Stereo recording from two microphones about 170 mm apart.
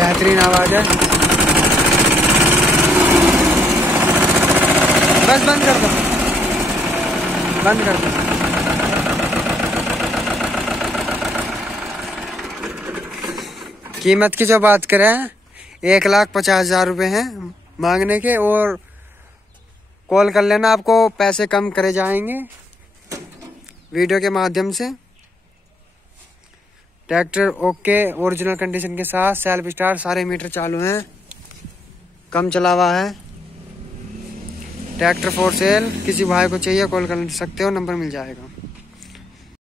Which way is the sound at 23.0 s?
15° right (ahead or behind).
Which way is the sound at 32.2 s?
5° left (ahead or behind).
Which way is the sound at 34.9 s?
Centre (ahead or behind).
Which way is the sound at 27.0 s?
5° right (ahead or behind).